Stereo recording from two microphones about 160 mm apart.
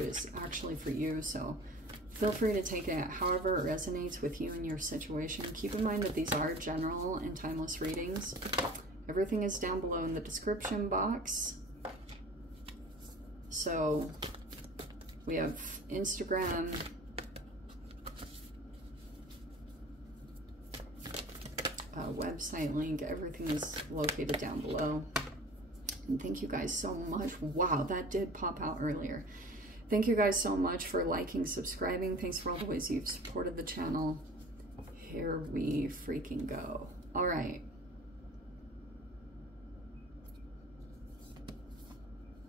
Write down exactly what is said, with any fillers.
is actually for you, so feel free to take it however it resonates with you and your situation. Keep in mind that these are general and timeless readings. Everything is down below in the description box. So we have Instagram, uh, website link, everything is located down below. And thank you guys so much. Wow, that did pop out earlier. Thank you guys so much for liking, subscribing. Thanks for all the ways you've supported the channel. Here we freaking go. All right.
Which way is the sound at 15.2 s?
55° right (ahead or behind).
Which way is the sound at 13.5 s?
55° right (ahead or behind).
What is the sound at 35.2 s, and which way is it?
Speech, 60° right (ahead or behind).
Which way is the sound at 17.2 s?
40° right (ahead or behind).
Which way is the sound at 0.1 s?
55° right (ahead or behind).